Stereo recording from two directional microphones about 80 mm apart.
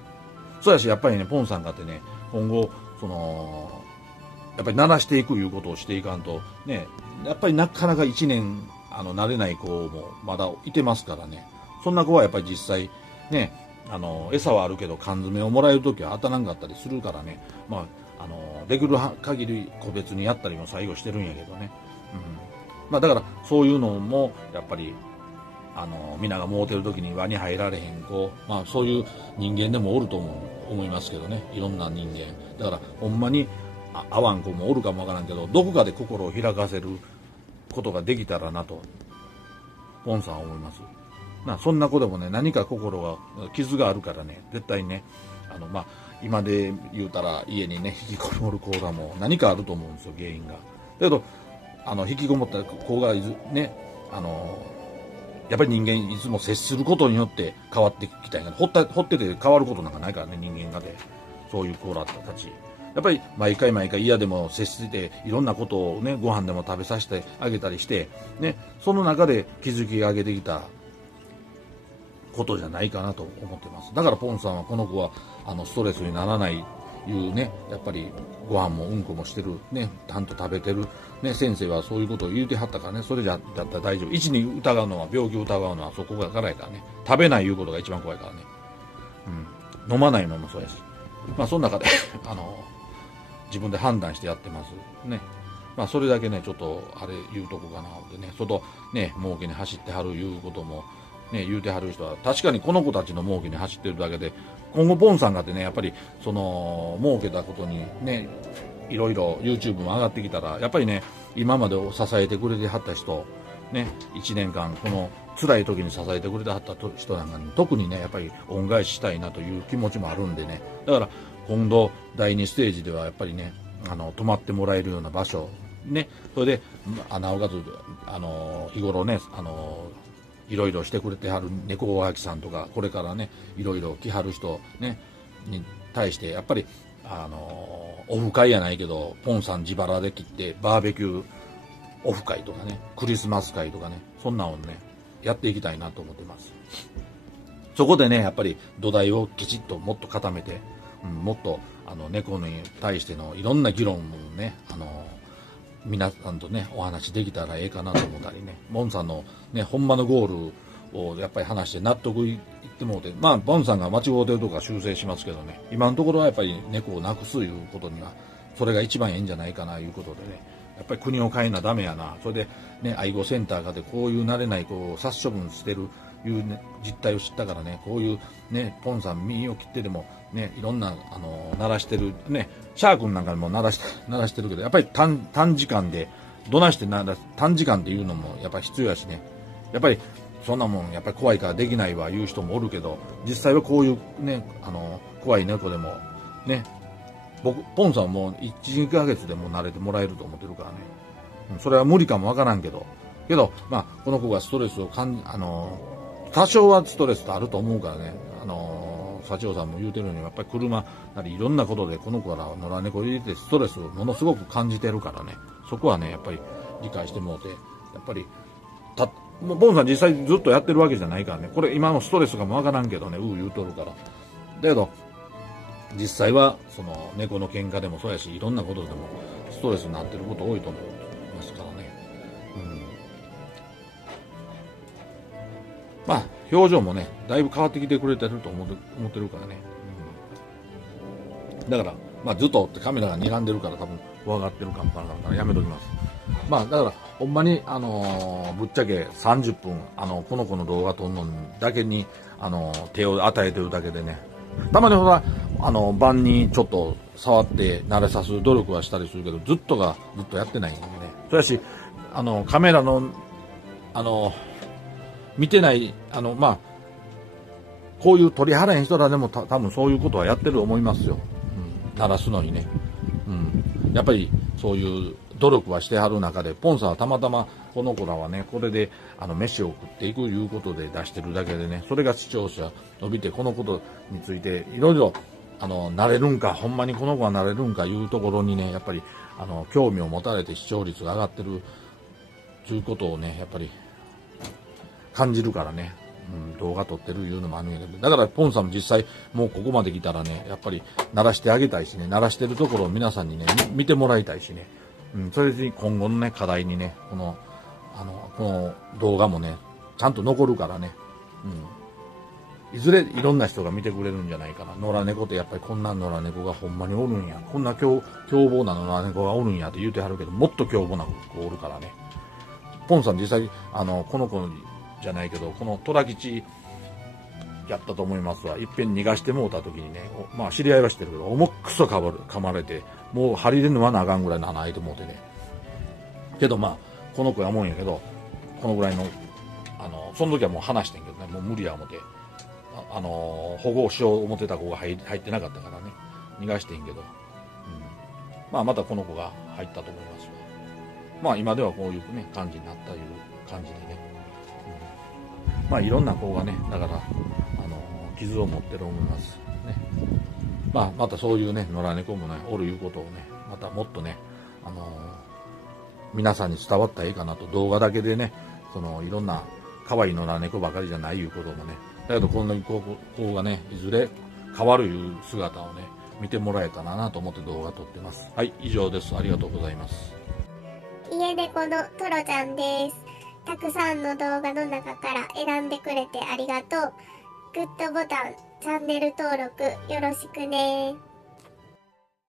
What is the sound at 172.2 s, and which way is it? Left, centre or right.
Speech, right.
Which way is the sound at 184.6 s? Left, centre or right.
Right.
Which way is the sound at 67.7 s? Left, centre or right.
Right.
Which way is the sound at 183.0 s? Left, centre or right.
Right.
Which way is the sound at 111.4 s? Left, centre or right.
Right.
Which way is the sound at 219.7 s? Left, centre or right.
Right.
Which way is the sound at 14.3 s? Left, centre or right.
Centre.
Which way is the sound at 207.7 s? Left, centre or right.
Right.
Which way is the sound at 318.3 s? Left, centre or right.
Right.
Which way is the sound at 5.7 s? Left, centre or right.
Centre.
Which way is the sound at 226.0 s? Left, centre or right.
Right.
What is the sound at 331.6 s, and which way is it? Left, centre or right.
Speech, right.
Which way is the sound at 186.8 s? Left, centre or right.
Right.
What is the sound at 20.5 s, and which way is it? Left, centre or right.
Speech, right.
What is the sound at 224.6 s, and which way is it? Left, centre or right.
Speech, right.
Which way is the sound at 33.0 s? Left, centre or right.
Right.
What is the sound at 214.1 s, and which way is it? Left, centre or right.
Speech, right.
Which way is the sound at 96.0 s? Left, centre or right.
Centre.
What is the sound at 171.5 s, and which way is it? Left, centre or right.
Speech, right.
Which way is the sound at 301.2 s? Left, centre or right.
Right.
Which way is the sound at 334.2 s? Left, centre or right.
Right.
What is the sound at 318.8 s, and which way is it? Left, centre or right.
Speech, right.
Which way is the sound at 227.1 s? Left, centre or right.
Right.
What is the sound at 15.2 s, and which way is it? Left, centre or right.
A man's voice, right.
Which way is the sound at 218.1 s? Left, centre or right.
Right.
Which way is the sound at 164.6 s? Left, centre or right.
Right.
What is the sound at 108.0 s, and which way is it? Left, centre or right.
Speech, right.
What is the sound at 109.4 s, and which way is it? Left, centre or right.
Speech, right.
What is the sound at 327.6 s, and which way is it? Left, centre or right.
Speech, right.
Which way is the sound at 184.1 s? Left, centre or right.
Right.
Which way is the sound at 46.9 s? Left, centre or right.
Right.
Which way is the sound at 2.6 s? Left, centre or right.
Right.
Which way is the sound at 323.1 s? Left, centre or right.
Right.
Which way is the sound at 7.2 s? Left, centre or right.
Right.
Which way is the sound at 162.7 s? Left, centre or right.
Right.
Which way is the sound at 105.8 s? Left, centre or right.
Centre.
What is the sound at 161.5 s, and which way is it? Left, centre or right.
Speech, right.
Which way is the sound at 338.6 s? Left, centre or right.
Right.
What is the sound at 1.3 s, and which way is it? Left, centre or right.
Speech, centre.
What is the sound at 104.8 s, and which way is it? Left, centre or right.
Speech, right.